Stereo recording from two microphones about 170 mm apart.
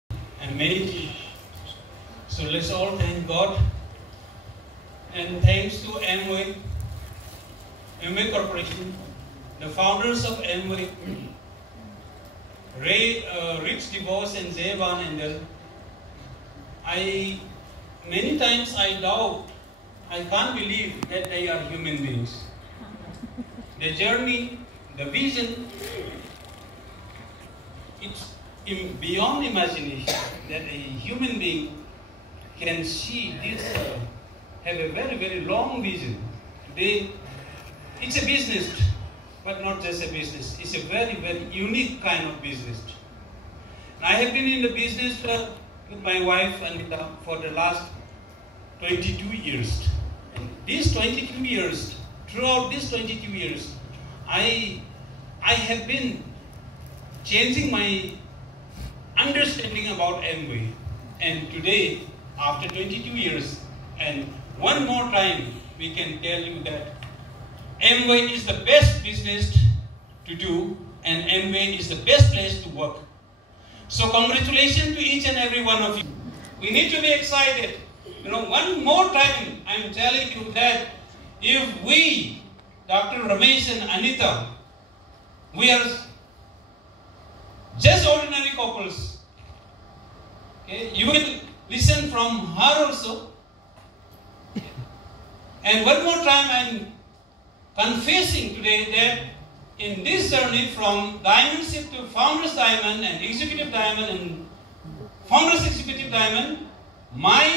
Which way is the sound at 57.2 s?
55° right (ahead or behind).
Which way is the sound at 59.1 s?
55° right (ahead or behind).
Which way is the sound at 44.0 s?
55° right (ahead or behind).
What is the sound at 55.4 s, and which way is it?
A man's voice, 55° right (ahead or behind).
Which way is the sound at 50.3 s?
55° right (ahead or behind).